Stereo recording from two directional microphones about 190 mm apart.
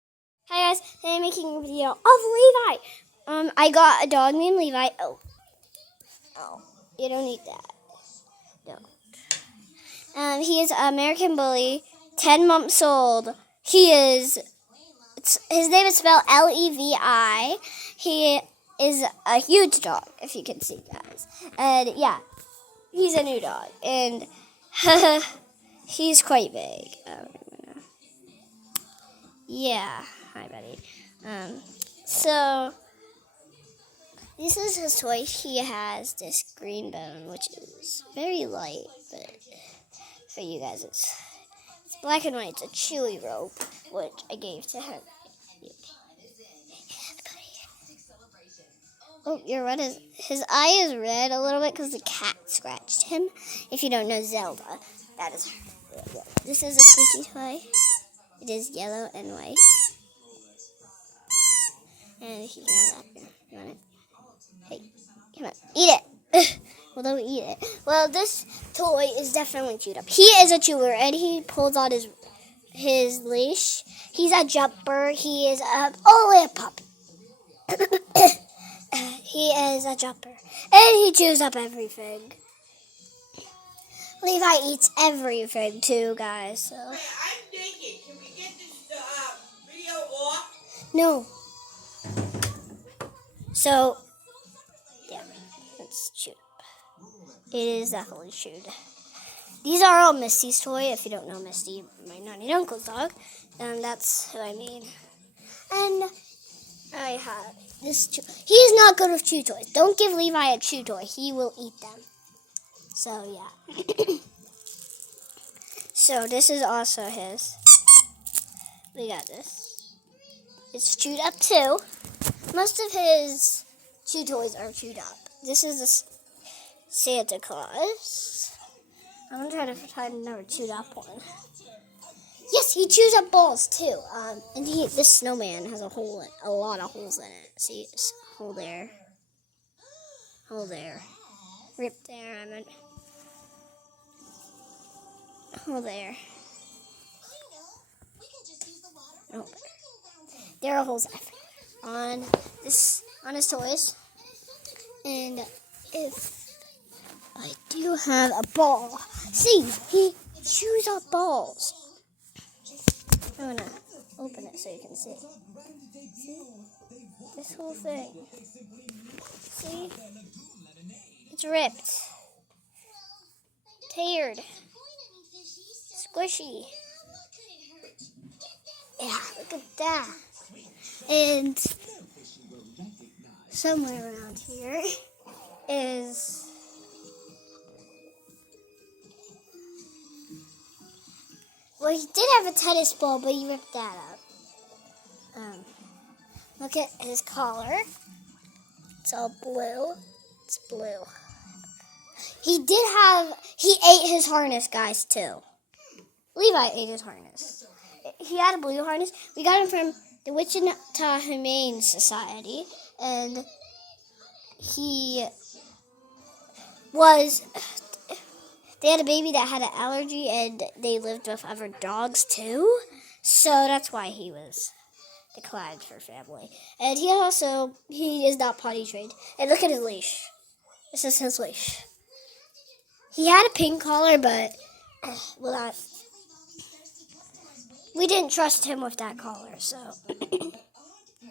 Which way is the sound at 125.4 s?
15° left (ahead or behind).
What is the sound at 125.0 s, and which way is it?
A woman's voice, centre (ahead or behind).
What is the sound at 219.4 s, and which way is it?
A child's voice, 10° left (ahead or behind).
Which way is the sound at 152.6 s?
10° right (ahead or behind).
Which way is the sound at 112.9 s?
15° left (ahead or behind).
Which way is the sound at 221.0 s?
Centre (ahead or behind).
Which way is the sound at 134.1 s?
20° left (ahead or behind).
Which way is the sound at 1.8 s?
10° left (ahead or behind).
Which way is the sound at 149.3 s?
Centre (ahead or behind).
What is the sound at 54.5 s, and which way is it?
A woman's voice, 5° right (ahead or behind).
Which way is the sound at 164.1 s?
5° right (ahead or behind).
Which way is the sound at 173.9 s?
5° right (ahead or behind).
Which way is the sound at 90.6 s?
20° left (ahead or behind).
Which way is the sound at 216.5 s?
5° left (ahead or behind).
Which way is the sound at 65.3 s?
Centre (ahead or behind).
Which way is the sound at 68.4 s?
10° left (ahead or behind).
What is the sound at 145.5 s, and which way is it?
A woman's voice, 5° left (ahead or behind).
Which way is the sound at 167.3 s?
10° right (ahead or behind).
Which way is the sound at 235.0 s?
15° left (ahead or behind).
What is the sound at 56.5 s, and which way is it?
A child's voice, centre (ahead or behind).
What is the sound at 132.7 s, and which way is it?
A child's voice, 40° left (ahead or behind).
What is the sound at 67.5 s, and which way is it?
A woman's voice, 15° left (ahead or behind).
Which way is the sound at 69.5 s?
Centre (ahead or behind).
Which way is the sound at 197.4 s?
15° left (ahead or behind).